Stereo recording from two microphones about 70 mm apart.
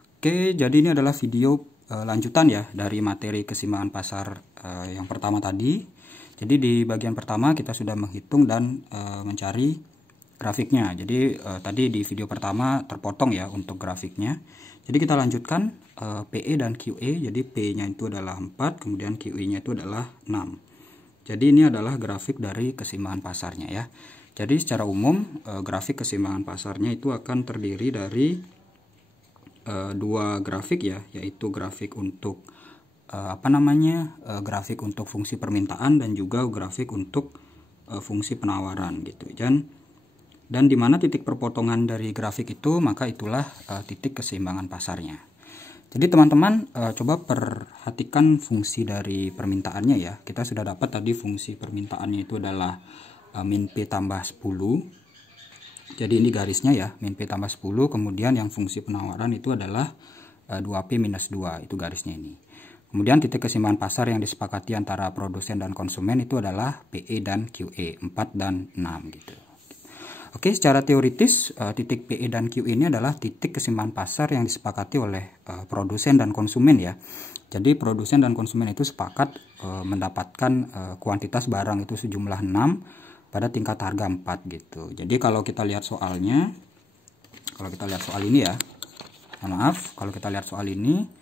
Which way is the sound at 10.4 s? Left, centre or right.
Left.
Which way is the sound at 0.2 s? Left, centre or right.
Centre.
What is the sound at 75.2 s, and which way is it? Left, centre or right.
Speech, centre.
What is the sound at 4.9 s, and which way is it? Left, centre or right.
Speech, left.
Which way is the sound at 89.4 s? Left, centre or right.
Left.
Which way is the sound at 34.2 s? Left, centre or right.
Left.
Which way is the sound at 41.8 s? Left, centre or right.
Centre.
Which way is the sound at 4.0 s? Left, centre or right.
Centre.